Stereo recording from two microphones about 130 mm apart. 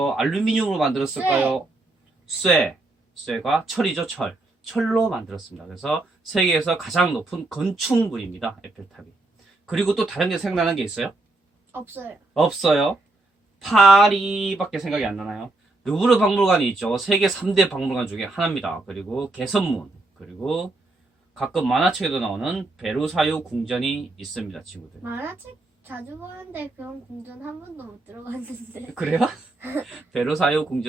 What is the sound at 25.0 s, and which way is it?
A woman's voice, 15° right (ahead or behind).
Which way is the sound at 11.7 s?
15° right (ahead or behind).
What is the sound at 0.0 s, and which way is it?
Speech, centre (ahead or behind).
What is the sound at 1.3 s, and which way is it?
A woman's voice, 15° right (ahead or behind).